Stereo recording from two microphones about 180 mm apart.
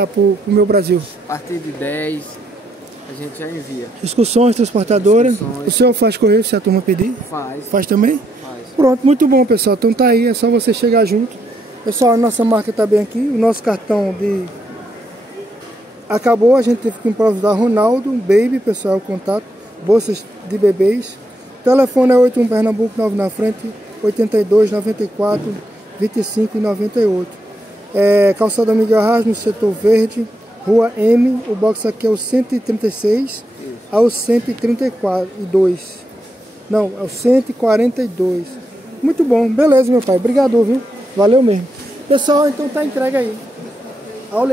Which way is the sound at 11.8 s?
15° right (ahead or behind).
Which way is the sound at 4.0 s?
35° right (ahead or behind).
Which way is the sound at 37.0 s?
15° right (ahead or behind).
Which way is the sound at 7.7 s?
50° right (ahead or behind).